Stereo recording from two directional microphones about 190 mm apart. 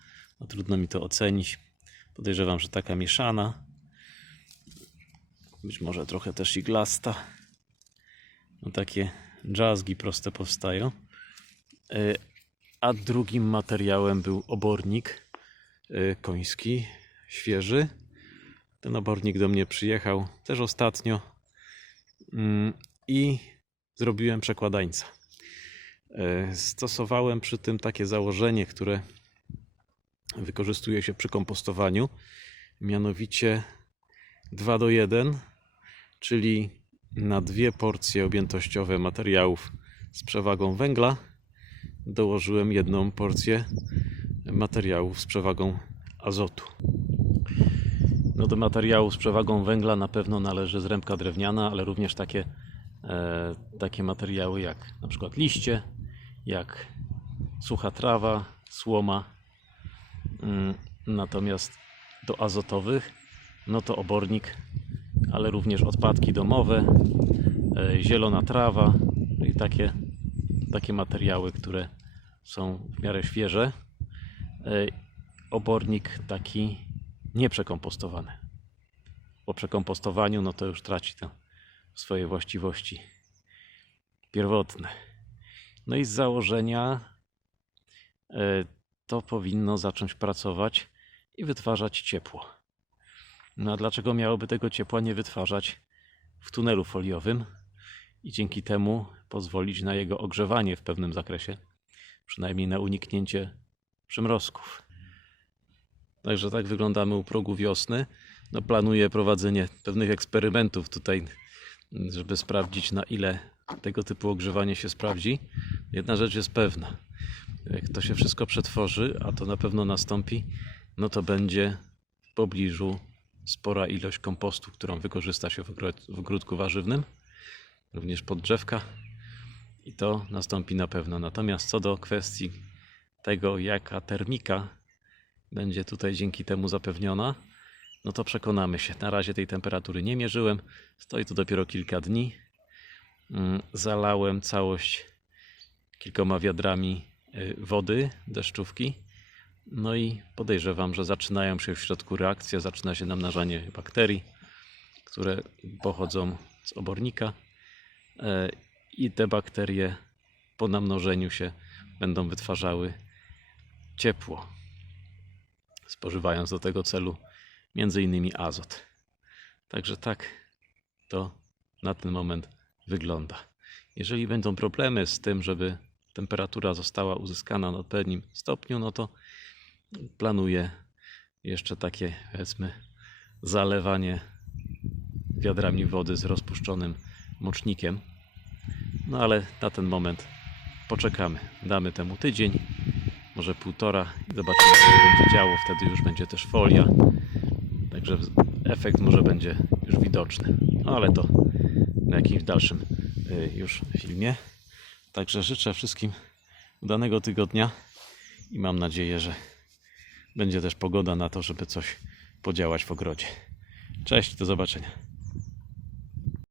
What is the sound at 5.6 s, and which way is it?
Speech, 10° right (ahead or behind).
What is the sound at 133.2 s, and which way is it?
Speech, 10° right (ahead or behind).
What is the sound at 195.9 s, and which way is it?
Speech, 15° right (ahead or behind).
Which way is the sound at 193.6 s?
15° right (ahead or behind).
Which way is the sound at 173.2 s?
15° right (ahead or behind).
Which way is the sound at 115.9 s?
15° right (ahead or behind).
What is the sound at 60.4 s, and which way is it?
Speech, 15° right (ahead or behind).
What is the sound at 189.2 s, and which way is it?
Speech, 15° right (ahead or behind).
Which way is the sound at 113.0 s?
10° right (ahead or behind).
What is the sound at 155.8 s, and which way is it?
Speech, 15° right (ahead or behind).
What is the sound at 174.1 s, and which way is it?
Speech, 15° right (ahead or behind).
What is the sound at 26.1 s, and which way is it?
Speech, 15° right (ahead or behind).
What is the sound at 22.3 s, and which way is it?
Speech, 20° right (ahead or behind).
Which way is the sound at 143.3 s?
20° right (ahead or behind).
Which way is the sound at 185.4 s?
15° right (ahead or behind).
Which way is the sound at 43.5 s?
15° right (ahead or behind).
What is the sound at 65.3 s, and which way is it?
Speech, 15° right (ahead or behind).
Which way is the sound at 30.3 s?
20° right (ahead or behind).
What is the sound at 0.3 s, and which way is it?
Speech, 10° right (ahead or behind).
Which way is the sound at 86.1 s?
10° right (ahead or behind).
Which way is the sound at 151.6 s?
10° right (ahead or behind).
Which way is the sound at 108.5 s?
15° right (ahead or behind).